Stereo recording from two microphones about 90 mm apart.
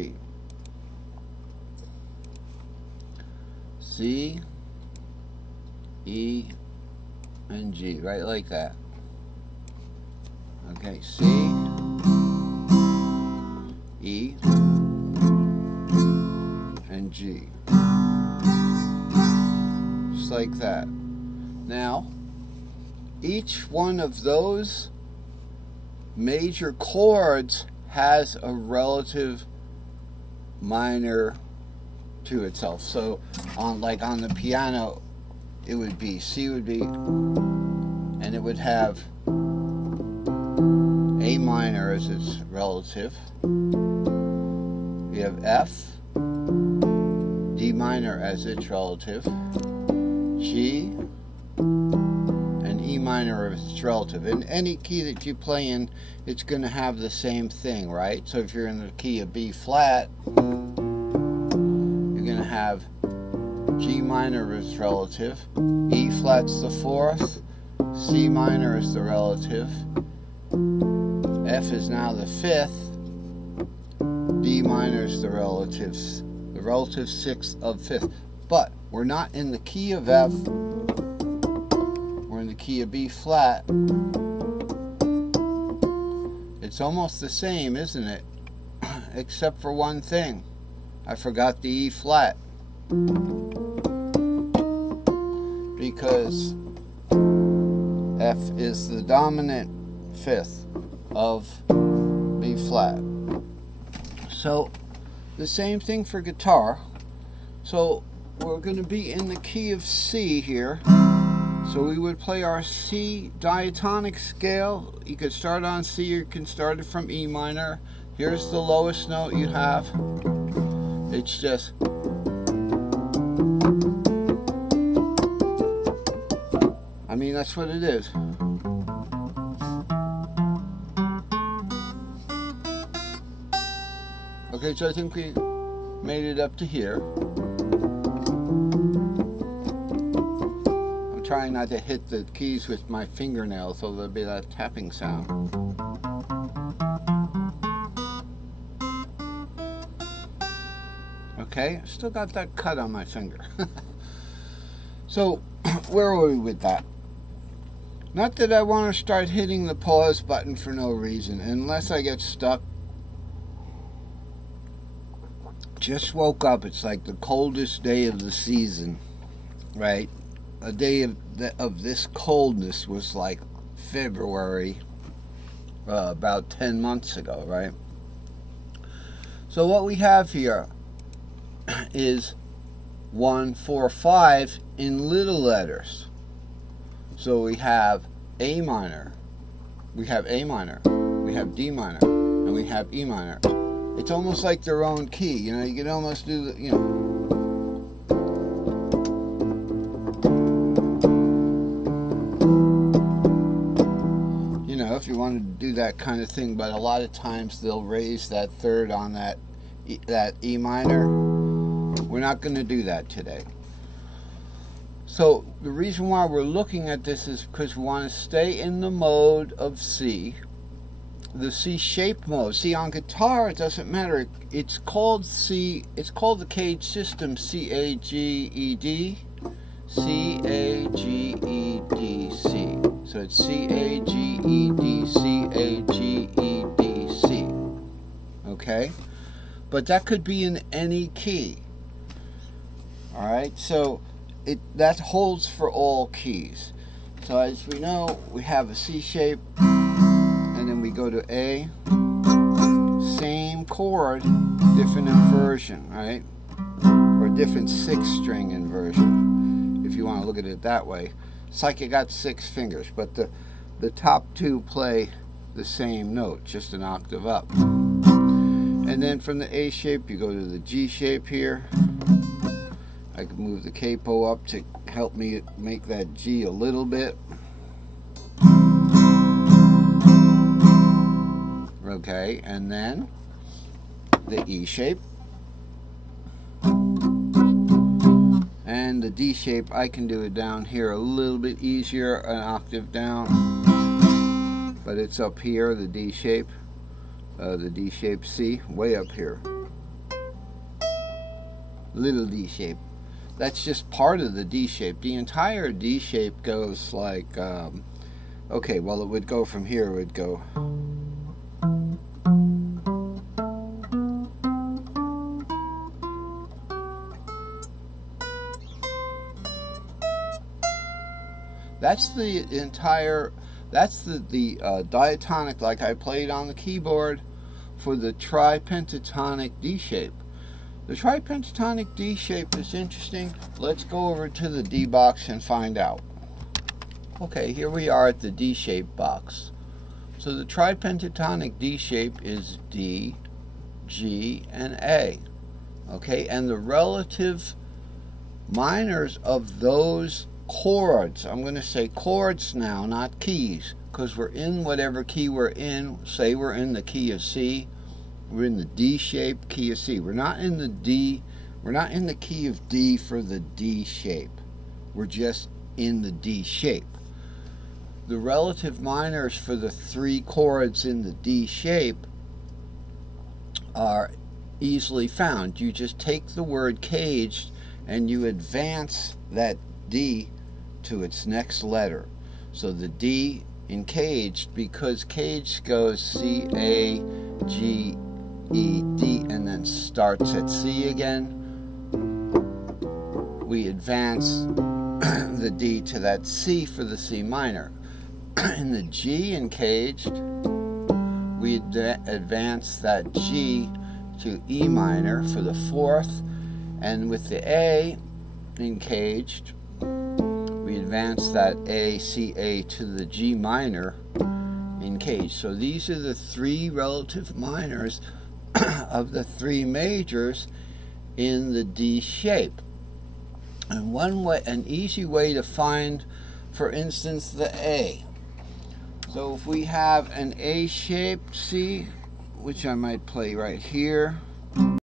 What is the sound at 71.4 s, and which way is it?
Speech, 15° right (ahead or behind).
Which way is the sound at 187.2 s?
10° right (ahead or behind).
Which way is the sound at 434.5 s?
35° right (ahead or behind).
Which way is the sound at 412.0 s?
10° right (ahead or behind).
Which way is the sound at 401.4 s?
15° right (ahead or behind).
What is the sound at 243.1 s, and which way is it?
Speech, 10° right (ahead or behind).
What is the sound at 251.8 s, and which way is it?
Music, 40° right (ahead or behind).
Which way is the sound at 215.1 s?
15° right (ahead or behind).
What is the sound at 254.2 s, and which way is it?
Music, 30° right (ahead or behind).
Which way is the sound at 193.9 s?
15° right (ahead or behind).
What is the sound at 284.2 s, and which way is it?
Speech, 15° right (ahead or behind).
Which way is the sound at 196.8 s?
50° right (ahead or behind).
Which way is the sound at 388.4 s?
15° right (ahead or behind).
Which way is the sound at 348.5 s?
10° right (ahead or behind).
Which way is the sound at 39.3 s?
30° right (ahead or behind).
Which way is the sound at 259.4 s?
15° right (ahead or behind).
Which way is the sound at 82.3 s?
5° right (ahead or behind).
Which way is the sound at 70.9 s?
35° right (ahead or behind).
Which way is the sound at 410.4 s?
15° right (ahead or behind).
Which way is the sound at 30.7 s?
15° right (ahead or behind).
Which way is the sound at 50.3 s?
15° right (ahead or behind).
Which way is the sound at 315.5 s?
30° right (ahead or behind).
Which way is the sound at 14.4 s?
35° right (ahead or behind).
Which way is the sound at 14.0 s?
15° right (ahead or behind).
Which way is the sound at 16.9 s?
15° right (ahead or behind).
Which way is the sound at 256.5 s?
35° right (ahead or behind).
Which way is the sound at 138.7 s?
50° right (ahead or behind).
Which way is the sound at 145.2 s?
30° right (ahead or behind).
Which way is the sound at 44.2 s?
50° right (ahead or behind).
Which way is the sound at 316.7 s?
30° right (ahead or behind).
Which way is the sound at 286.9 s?
30° right (ahead or behind).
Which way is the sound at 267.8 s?
40° right (ahead or behind).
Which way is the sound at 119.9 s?
25° right (ahead or behind).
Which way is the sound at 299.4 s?
35° right (ahead or behind).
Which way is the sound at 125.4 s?
55° right (ahead or behind).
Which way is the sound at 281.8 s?
15° right (ahead or behind).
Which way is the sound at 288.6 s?
10° right (ahead or behind).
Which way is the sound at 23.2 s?
15° right (ahead or behind).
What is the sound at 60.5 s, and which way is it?
Music, 65° right (ahead or behind).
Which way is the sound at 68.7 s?
15° right (ahead or behind).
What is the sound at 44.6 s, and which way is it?
Music, 30° right (ahead or behind).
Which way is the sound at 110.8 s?
35° right (ahead or behind).